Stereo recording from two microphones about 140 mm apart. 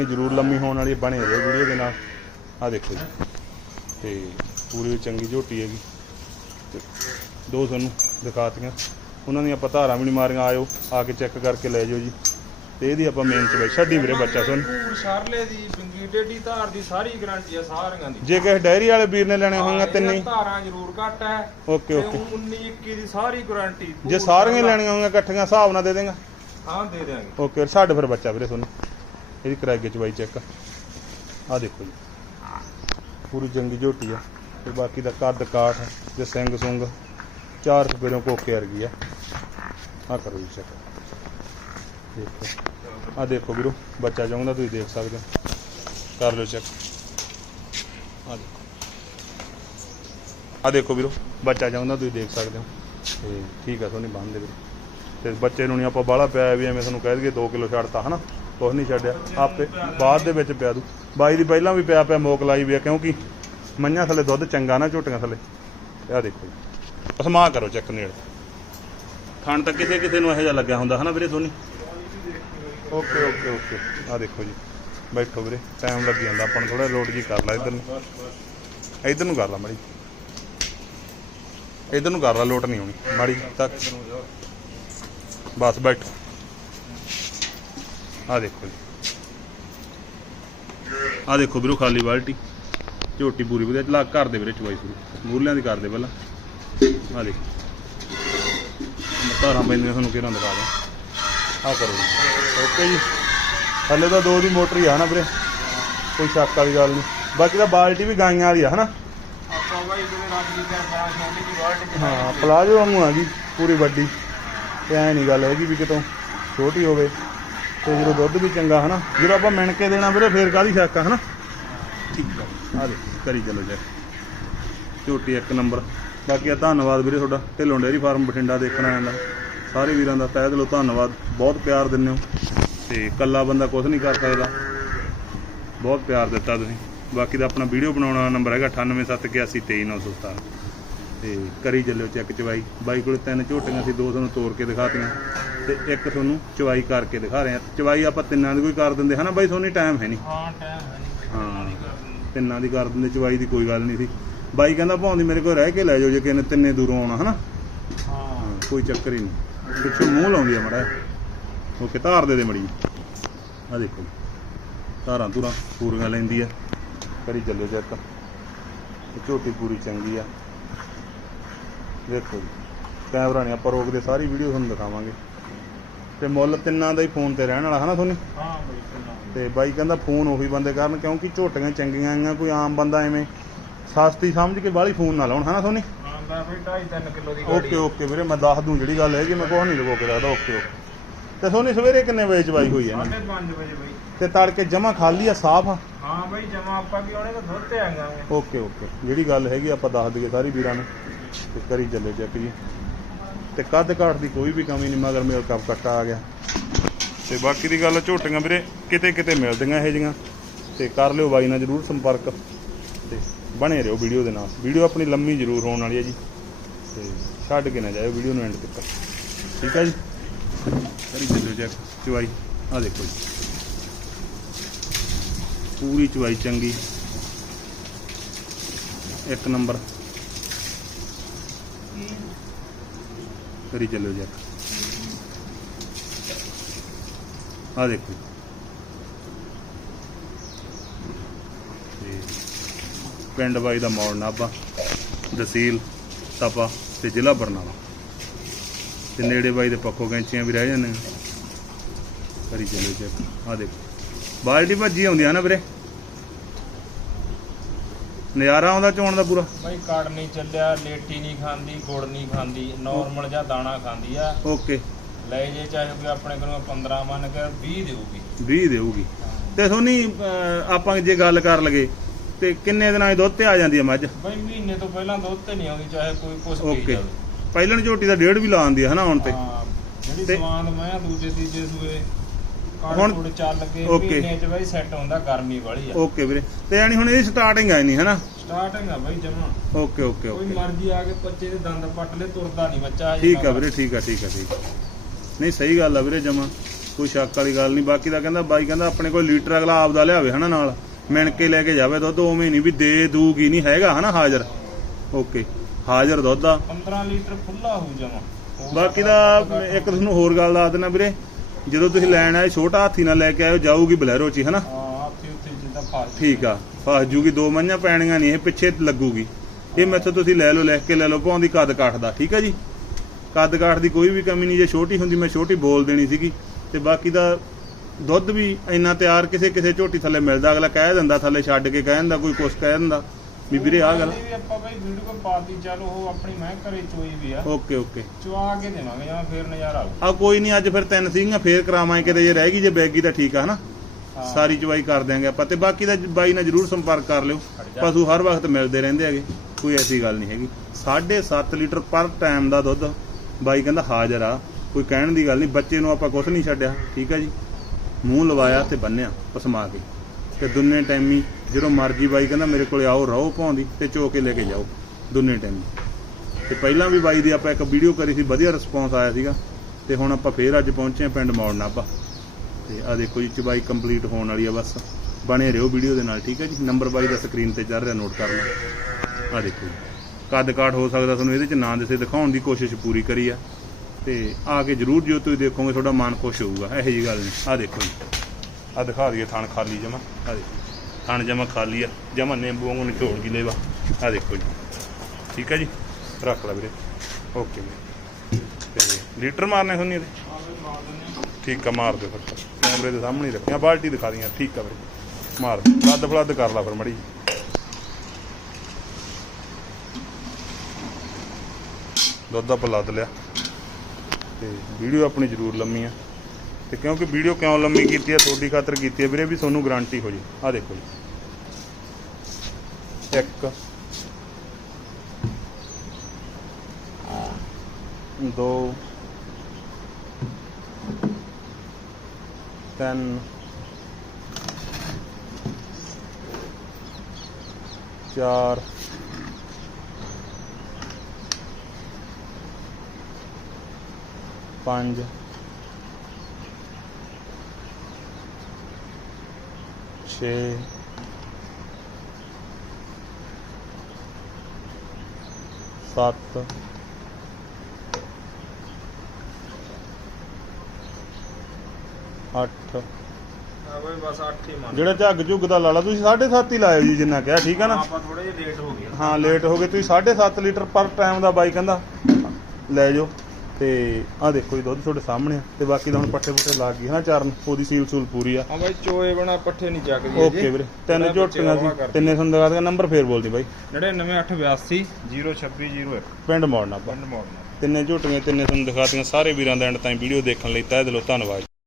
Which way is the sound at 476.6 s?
25° right (ahead or behind).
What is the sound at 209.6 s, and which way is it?
Speech, 15° right (ahead or behind).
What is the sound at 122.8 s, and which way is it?
Speech, 25° right (ahead or behind).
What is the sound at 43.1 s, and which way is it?
Speech, 15° right (ahead or behind).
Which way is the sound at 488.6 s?
Centre (ahead or behind).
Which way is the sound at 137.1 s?
5° right (ahead or behind).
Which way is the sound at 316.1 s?
20° right (ahead or behind).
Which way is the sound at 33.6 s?
25° right (ahead or behind).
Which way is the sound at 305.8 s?
20° right (ahead or behind).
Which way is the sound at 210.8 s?
10° right (ahead or behind).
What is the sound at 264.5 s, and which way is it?
A man's voice, 20° right (ahead or behind).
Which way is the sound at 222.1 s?
20° right (ahead or behind).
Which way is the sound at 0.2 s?
20° right (ahead or behind).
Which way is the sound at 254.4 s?
20° right (ahead or behind).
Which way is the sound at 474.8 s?
15° right (ahead or behind).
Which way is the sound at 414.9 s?
10° right (ahead or behind).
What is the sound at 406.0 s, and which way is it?
Speech, 5° right (ahead or behind).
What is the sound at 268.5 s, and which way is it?
A man's voice, 20° right (ahead or behind).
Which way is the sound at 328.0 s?
25° right (ahead or behind).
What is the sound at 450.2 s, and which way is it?
Speech, 30° right (ahead or behind).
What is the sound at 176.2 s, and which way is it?
Speech, 40° right (ahead or behind).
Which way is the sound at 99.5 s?
20° right (ahead or behind).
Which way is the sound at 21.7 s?
15° right (ahead or behind).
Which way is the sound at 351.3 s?
25° right (ahead or behind).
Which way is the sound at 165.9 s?
25° right (ahead or behind).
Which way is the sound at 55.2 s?
5° right (ahead or behind).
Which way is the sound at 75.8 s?
Centre (ahead or behind).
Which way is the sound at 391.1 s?
5° right (ahead or behind).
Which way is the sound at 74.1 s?
20° right (ahead or behind).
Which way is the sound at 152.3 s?
20° right (ahead or behind).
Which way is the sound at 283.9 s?
20° right (ahead or behind).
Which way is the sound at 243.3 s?
15° right (ahead or behind).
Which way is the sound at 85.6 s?
5° left (ahead or behind).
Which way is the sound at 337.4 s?
30° right (ahead or behind).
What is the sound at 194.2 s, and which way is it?
A man's voice, 20° right (ahead or behind).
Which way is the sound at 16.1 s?
10° right (ahead or behind).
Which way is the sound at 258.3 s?
20° right (ahead or behind).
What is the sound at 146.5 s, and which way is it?
Speech, 15° right (ahead or behind).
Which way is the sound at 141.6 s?
20° right (ahead or behind).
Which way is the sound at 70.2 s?
5° right (ahead or behind).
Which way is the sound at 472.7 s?
25° right (ahead or behind).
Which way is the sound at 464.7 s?
30° right (ahead or behind).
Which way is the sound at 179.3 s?
30° right (ahead or behind).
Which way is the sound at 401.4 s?
Centre (ahead or behind).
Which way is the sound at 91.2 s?
Centre (ahead or behind).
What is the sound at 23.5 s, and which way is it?
A man's voice, 15° right (ahead or behind).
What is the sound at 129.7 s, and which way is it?
Speech, 20° right (ahead or behind).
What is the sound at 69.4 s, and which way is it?
Speech, 5° right (ahead or behind).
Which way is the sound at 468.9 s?
25° right (ahead or behind).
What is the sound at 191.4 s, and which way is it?
Speech, 30° right (ahead or behind).